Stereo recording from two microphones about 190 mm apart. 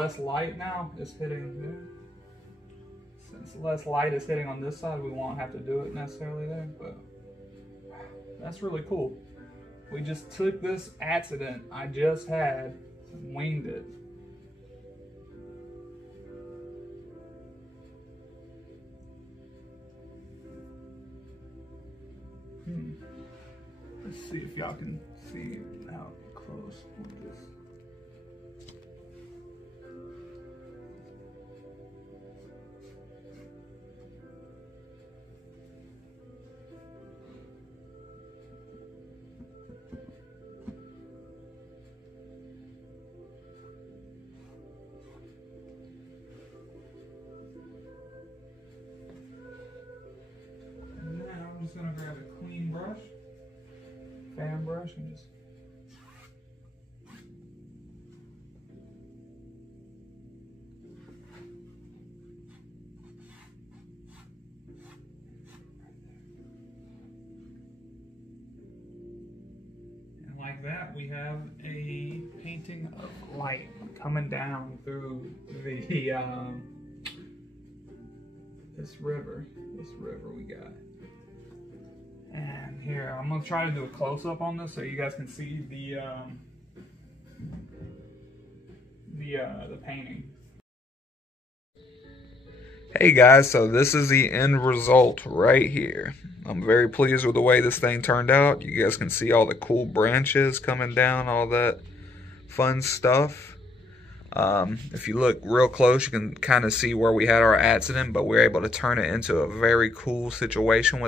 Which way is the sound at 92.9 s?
10° left (ahead or behind).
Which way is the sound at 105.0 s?
5° right (ahead or behind).